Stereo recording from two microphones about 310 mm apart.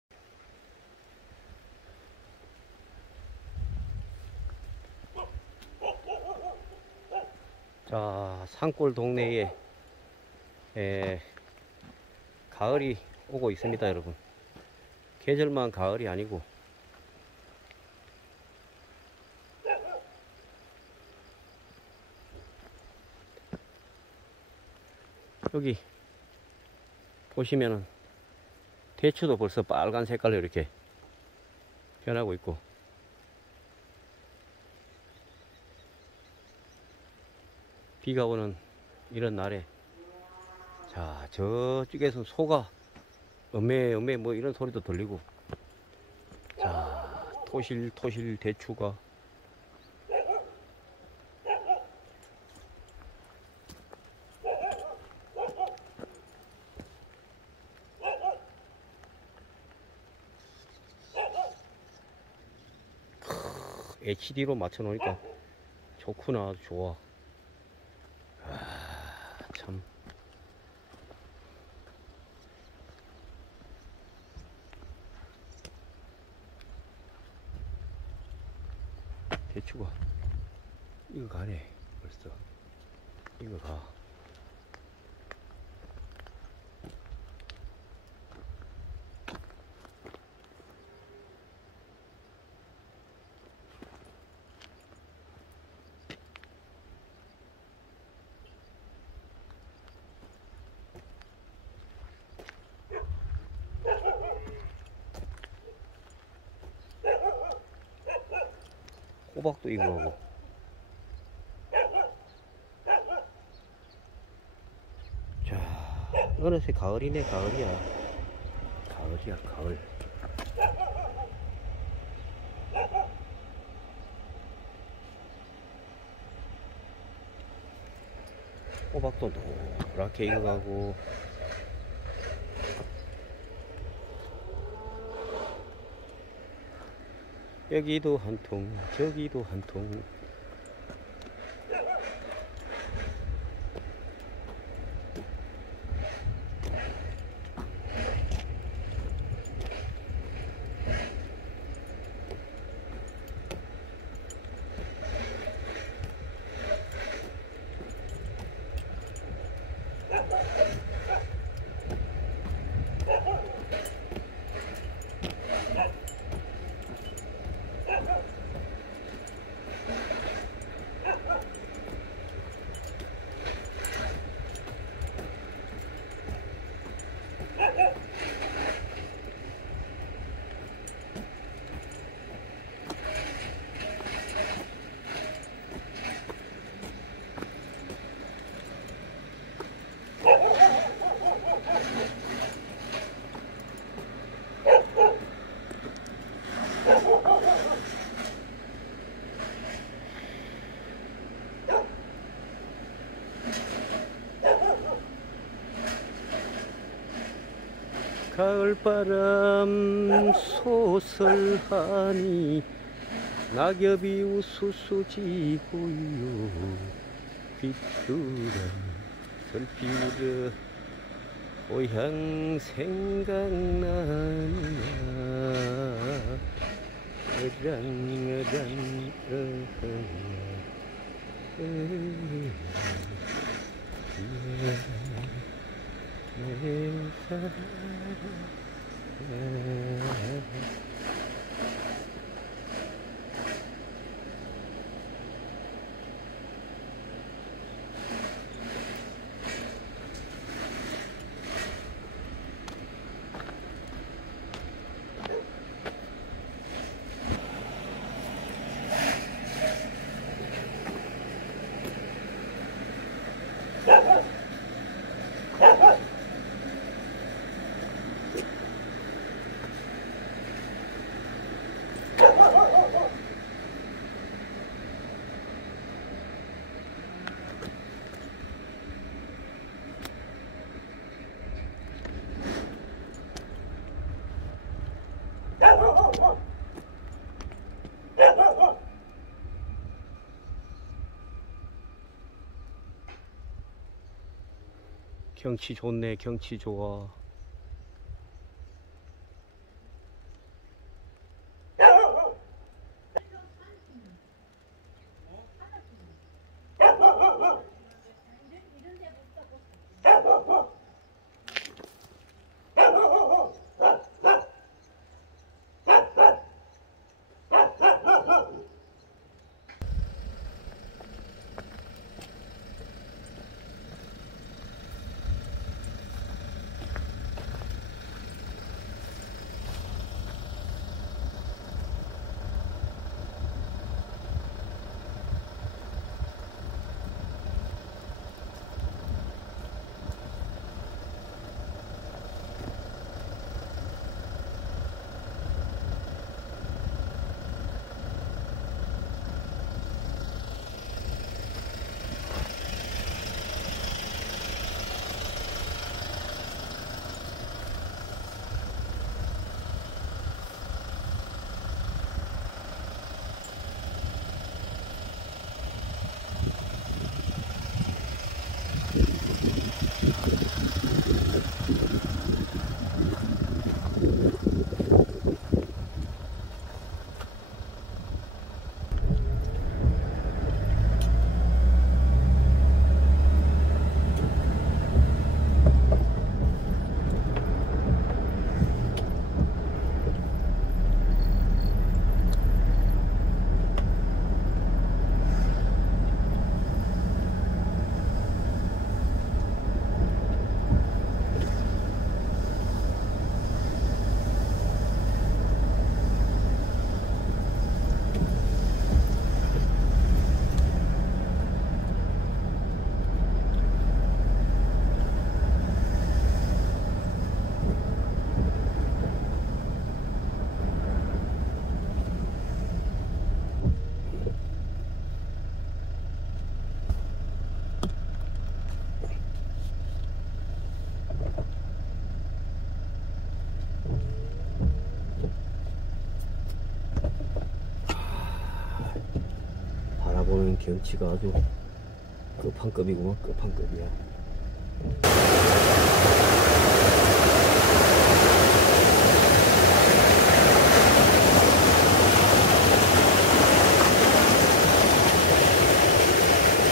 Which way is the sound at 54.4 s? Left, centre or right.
Centre.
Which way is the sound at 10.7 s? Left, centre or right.
Centre.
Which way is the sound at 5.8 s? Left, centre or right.
Right.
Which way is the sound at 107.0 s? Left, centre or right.
Right.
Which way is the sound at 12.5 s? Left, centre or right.
Centre.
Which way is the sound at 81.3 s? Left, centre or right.
Centre.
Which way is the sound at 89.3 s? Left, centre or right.
Centre.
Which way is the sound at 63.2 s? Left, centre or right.
Centre.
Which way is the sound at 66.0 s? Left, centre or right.
Centre.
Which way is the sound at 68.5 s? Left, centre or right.
Centre.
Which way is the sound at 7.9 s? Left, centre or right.
Centre.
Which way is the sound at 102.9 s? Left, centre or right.
Right.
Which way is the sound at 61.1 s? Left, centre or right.
Centre.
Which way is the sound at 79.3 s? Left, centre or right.
Centre.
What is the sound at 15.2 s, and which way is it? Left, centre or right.
Speech, centre.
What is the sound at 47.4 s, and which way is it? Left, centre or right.
Speech, centre.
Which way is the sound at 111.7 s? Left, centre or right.
Right.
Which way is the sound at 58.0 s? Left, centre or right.
Centre.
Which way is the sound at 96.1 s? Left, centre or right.
Centre.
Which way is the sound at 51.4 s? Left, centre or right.
Right.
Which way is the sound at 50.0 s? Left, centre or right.
Right.